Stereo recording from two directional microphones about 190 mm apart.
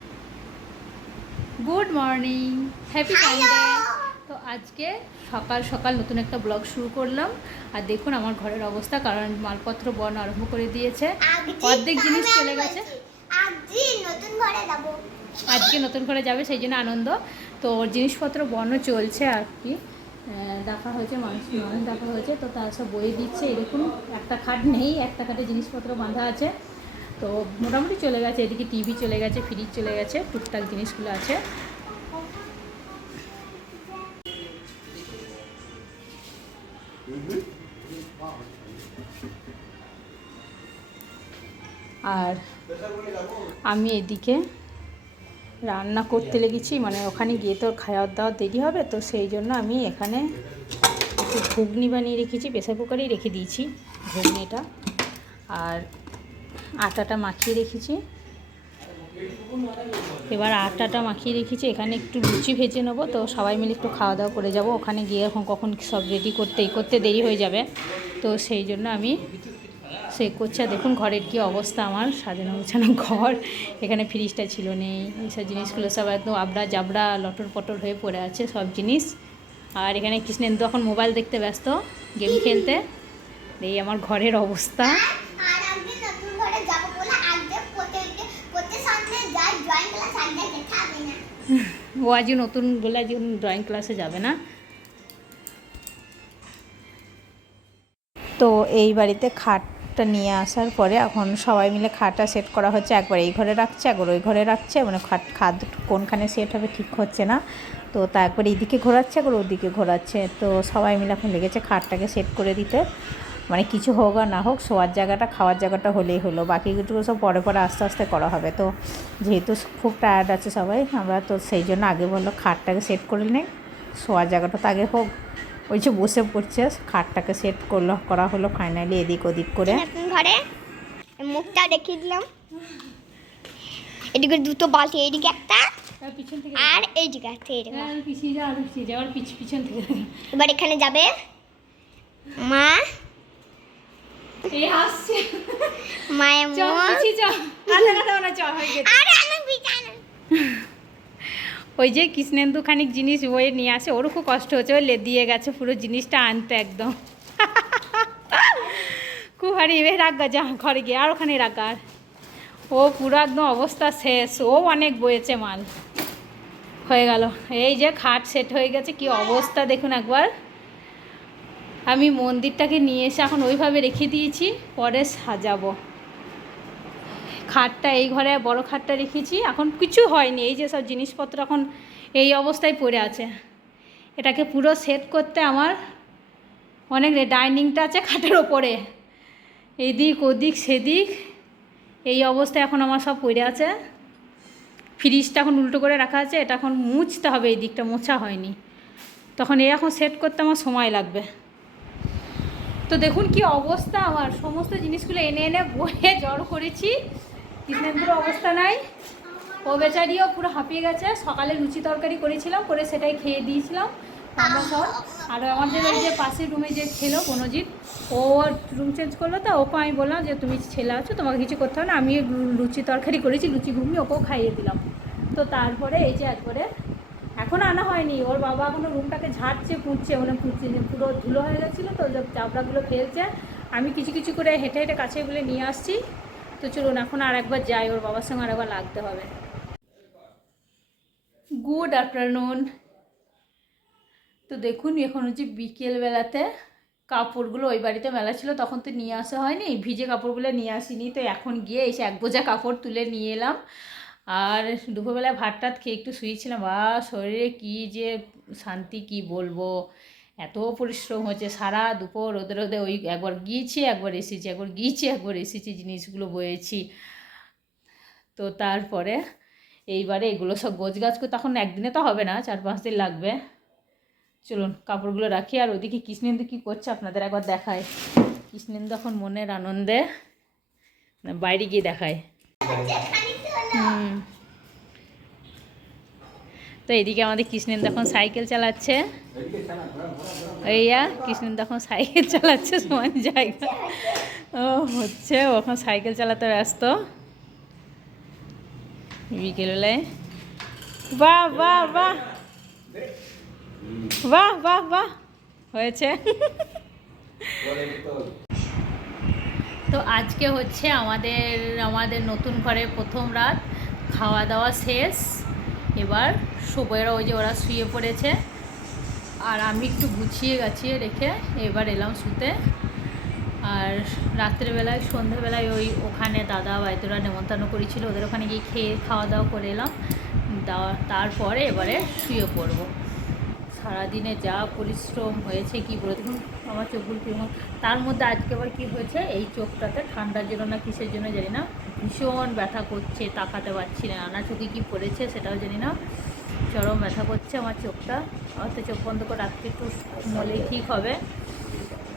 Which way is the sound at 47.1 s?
15° left (ahead or behind).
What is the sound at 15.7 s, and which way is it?
A woman's voice, centre (ahead or behind).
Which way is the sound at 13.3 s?
5° left (ahead or behind).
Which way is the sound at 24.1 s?
20° left (ahead or behind).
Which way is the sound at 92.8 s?
40° left (ahead or behind).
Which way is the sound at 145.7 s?
Centre (ahead or behind).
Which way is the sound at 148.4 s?
Centre (ahead or behind).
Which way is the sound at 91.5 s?
5° left (ahead or behind).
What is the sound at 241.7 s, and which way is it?
A woman's voice, centre (ahead or behind).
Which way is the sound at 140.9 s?
5° left (ahead or behind).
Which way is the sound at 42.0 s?
20° left (ahead or behind).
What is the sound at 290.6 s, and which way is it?
A woman's voice, 5° left (ahead or behind).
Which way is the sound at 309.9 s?
5° left (ahead or behind).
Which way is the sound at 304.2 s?
5° left (ahead or behind).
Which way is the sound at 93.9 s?
10° left (ahead or behind).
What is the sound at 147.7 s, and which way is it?
A woman's voice, 10° right (ahead or behind).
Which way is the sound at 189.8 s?
10° left (ahead or behind).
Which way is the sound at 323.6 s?
Centre (ahead or behind).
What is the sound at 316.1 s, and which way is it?
A woman's voice, 15° left (ahead or behind).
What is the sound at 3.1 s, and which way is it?
A woman's voice, 15° left (ahead or behind).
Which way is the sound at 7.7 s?
5° left (ahead or behind).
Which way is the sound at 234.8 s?
5° left (ahead or behind).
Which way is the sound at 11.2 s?
35° left (ahead or behind).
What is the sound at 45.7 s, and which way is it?
A woman's voice, 15° left (ahead or behind).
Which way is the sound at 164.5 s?
5° left (ahead or behind).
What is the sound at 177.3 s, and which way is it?
A woman's voice, 5° left (ahead or behind).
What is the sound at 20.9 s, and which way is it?
A woman's voice, 15° left (ahead or behind).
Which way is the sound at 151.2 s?
5° left (ahead or behind).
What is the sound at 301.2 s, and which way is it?
Speech, 5° left (ahead or behind).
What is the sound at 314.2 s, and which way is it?
A woman's voice, 5° left (ahead or behind).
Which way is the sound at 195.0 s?
5° left (ahead or behind).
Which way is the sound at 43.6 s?
10° left (ahead or behind).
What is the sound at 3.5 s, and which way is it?
A woman's voice, centre (ahead or behind).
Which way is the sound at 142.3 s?
Centre (ahead or behind).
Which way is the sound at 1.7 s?
5° left (ahead or behind).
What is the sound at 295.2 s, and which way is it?
A woman's voice, 5° left (ahead or behind).